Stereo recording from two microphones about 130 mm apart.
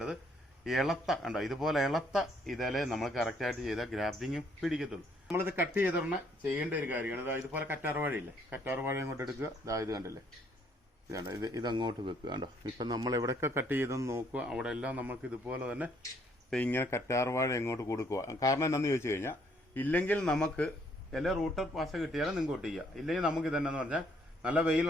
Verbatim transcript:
അത് ഇളത്ത ഉണ്ടോ, ഇതുപോലെ ഇളത്ത ഇതല്ലേ നമ്മൾ കറക്റ്റായിട്ട് ചെയ്താൽ ഗ്രാഫ്റ്റിങ് പിടിക്കത്തുള്ളൂ. നമ്മളിത് കട്ട് ചെയ്തിടണ ചെയ്യേണ്ട ഒരു കാര്യമാണ്. ഇതാ ഇതുപോലെ കറ്റാർവാഴയില്ലേ, കറ്റാർവാഴ അങ്ങോട്ട് എടുക്കുക. ഇതാ ഇത് കണ്ടില്ലേ, ഇത് കണ്ടോ, ഇത് ഇതങ്ങോട്ട് വെക്കുക. കണ്ടോ, ഇപ്പം നമ്മൾ എവിടെയൊക്കെ കട്ട് ചെയ്തെന്ന് നോക്കുക, അവിടെ എല്ലാം നമുക്ക് ഇതുപോലെ തന്നെ ഇങ്ങനെ കറ്റാർവാഴ എങ്ങോട്ട് കൊടുക്കുക. കാരണം എന്താണെന്ന് ചോദിച്ചു കഴിഞ്ഞാൽ, ഇല്ലെങ്കിൽ നമുക്ക് എല്ലാ റൂട്ടർ പാസ കിട്ടിയാലും നിങ്ങൾക്ക് ഒട്ടിക്കുക, ഇല്ലെങ്കിൽ നമുക്ക് ഇതെന്നു പറഞ്ഞാൽ നല്ല വെയിൽ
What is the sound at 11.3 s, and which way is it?
Speech, 25° right (ahead or behind).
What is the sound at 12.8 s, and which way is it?
Speech, 30° right (ahead or behind).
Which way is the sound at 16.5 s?
10° left (ahead or behind).